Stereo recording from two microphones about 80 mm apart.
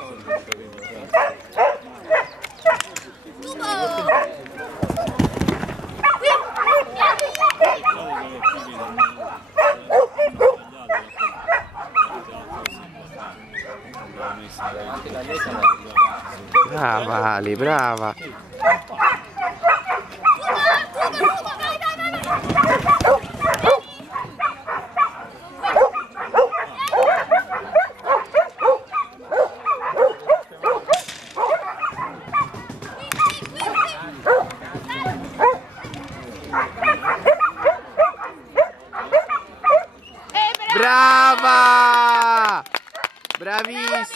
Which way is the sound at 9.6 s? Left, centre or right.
Right.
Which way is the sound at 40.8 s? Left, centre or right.
Centre.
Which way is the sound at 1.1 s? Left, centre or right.
Right.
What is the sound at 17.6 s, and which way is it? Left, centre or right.
Speech, centre.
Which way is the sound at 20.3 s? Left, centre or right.
Centre.